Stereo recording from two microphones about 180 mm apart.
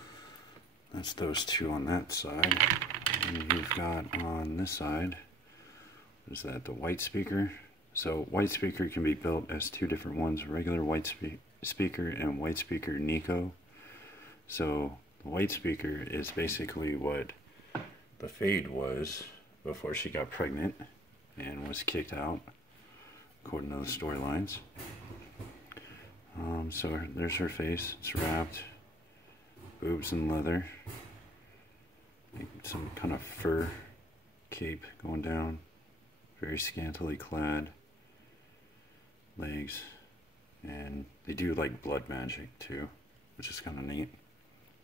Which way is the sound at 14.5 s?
15° left (ahead or behind).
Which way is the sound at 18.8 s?
15° left (ahead or behind).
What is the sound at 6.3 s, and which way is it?
Speech, 10° left (ahead or behind).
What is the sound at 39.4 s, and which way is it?
Speech, 15° left (ahead or behind).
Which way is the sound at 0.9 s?
25° left (ahead or behind).